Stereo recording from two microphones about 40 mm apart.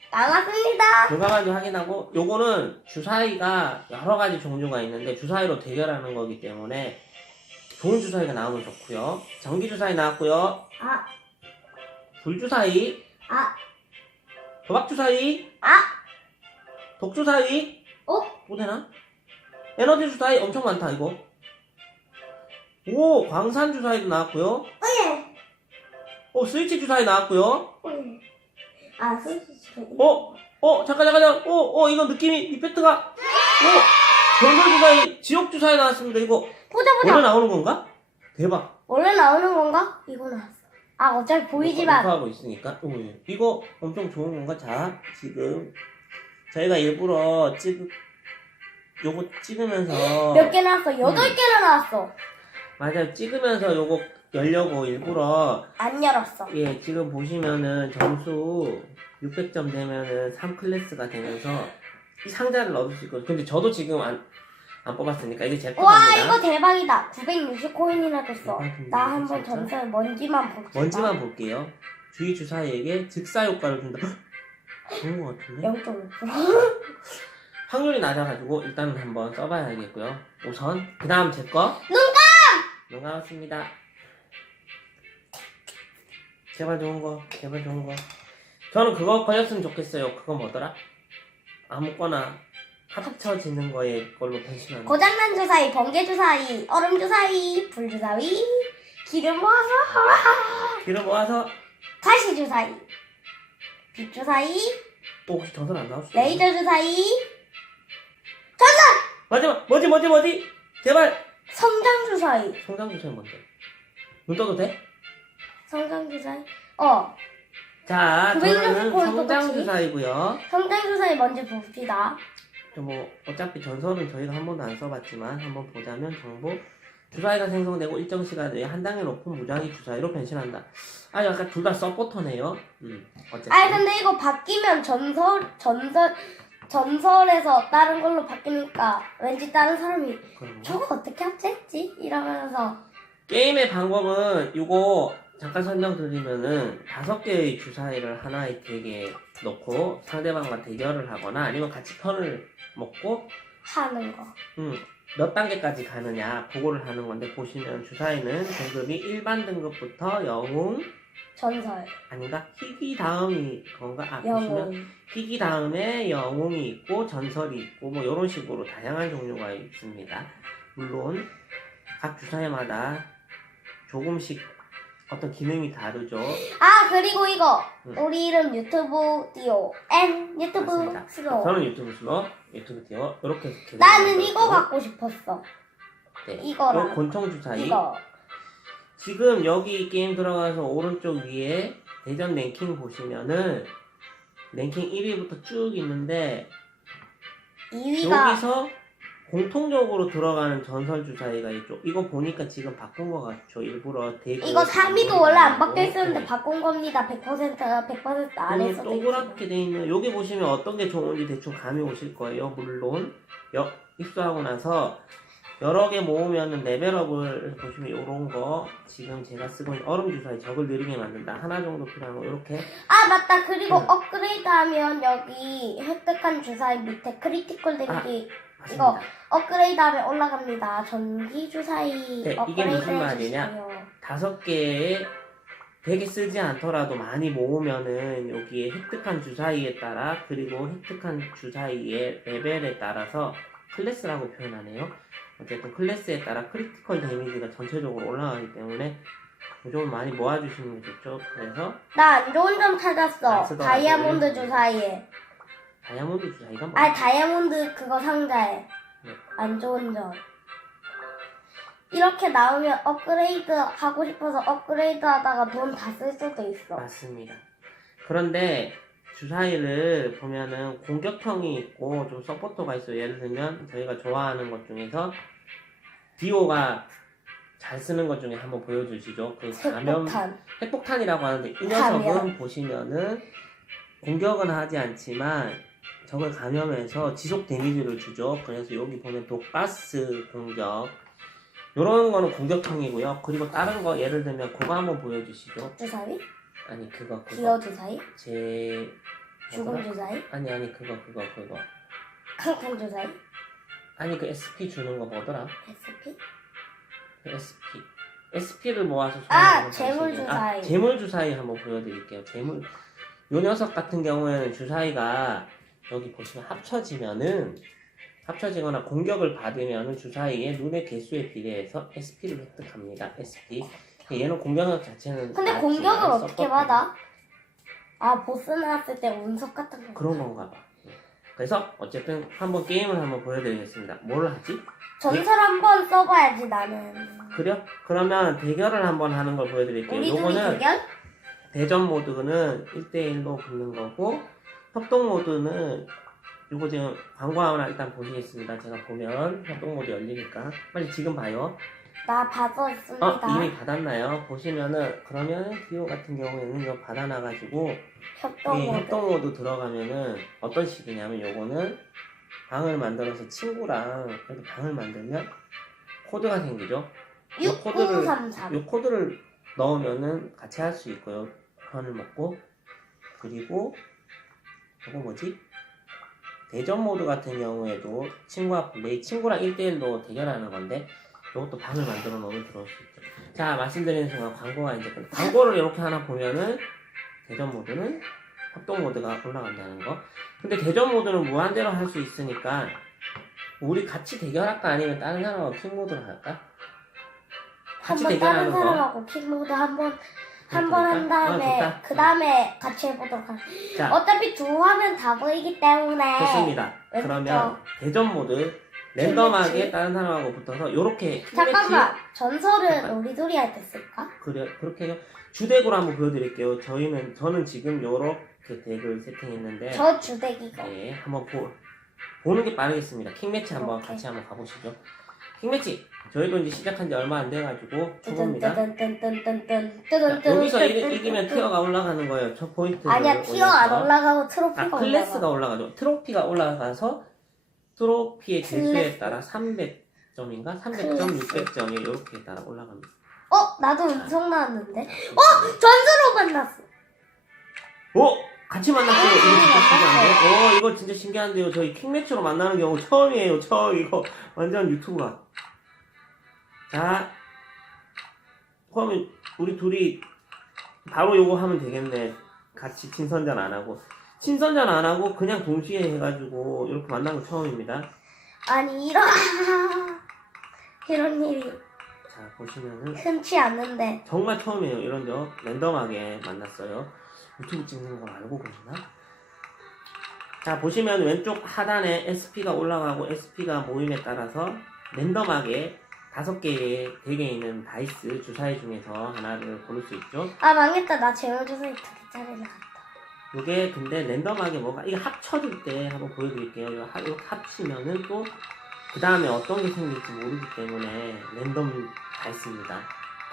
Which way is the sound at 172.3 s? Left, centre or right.
Left.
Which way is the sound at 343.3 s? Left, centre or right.
Right.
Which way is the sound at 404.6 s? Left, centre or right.
Right.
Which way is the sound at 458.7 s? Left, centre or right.
Left.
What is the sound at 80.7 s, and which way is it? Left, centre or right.
Speech, right.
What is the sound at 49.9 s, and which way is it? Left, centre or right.
A child's voice, right.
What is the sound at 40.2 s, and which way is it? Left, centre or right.
A woman's voice, centre.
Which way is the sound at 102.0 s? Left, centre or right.
Centre.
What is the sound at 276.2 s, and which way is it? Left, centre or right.
Speech, left.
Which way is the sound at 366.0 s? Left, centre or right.
Centre.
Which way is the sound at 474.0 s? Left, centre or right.
Left.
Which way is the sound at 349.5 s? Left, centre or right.
Centre.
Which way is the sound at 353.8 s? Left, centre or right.
Left.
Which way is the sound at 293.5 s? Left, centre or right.
Left.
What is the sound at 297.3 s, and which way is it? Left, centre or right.
Speech, right.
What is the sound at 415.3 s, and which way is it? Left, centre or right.
Speech, left.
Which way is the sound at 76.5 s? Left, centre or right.
Right.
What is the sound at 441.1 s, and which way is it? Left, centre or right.
A child's voice, right.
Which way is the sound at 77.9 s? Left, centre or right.
Left.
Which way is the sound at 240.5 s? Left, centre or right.
Right.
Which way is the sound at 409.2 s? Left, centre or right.
Left.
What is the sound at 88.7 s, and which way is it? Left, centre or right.
Speech, left.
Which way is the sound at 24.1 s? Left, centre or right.
Left.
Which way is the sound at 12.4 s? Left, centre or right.
Left.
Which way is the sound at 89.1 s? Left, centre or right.
Left.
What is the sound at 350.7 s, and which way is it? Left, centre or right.
Speech, left.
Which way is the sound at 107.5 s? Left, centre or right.
Right.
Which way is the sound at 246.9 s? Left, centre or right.
Right.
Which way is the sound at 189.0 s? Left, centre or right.
Left.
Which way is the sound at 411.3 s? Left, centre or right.
Right.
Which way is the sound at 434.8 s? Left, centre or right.
Left.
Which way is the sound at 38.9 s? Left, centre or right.
Right.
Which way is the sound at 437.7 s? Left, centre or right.
Left.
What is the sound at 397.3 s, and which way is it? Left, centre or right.
Music, right.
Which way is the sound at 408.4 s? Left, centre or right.
Centre.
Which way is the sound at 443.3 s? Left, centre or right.
Centre.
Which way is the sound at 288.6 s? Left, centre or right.
Right.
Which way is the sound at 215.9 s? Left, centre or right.
Left.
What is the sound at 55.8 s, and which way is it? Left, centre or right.
Speech, right.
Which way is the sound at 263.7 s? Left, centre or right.
Right.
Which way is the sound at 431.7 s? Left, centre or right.
Left.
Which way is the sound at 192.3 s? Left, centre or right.
Left.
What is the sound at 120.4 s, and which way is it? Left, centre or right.
A woman's voice, right.